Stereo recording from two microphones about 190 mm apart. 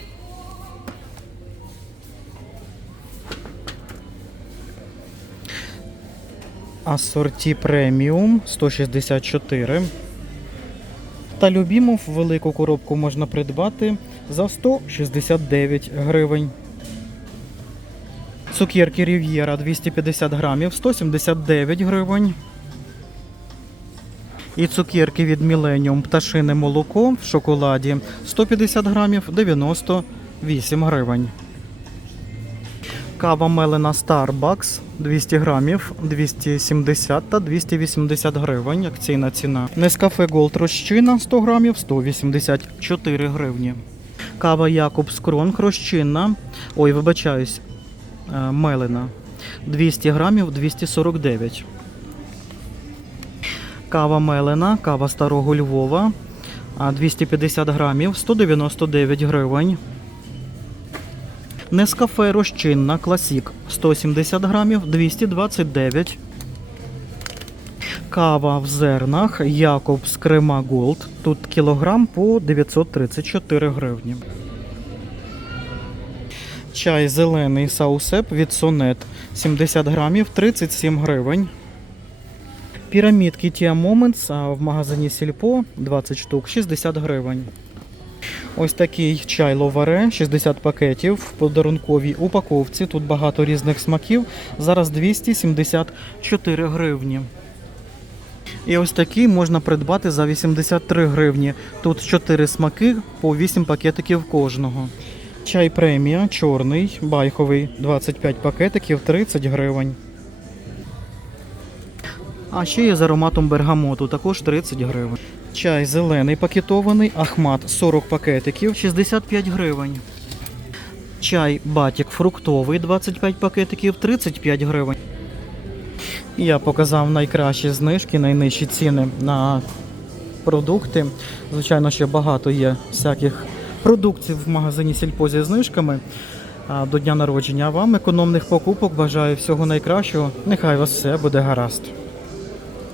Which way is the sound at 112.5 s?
5° right (ahead or behind).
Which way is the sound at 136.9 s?
15° left (ahead or behind).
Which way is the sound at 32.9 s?
5° right (ahead or behind).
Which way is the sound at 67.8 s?
Centre (ahead or behind).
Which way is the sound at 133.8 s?
20° left (ahead or behind).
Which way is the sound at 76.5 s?
Centre (ahead or behind).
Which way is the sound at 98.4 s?
Centre (ahead or behind).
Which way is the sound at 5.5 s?
5° right (ahead or behind).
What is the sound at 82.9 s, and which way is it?
Speech, 5° right (ahead or behind).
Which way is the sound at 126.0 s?
Centre (ahead or behind).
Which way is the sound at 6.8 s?
Centre (ahead or behind).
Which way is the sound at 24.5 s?
5° right (ahead or behind).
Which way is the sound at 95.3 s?
Centre (ahead or behind).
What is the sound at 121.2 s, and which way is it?
Speech, 5° right (ahead or behind).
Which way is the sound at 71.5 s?
5° right (ahead or behind).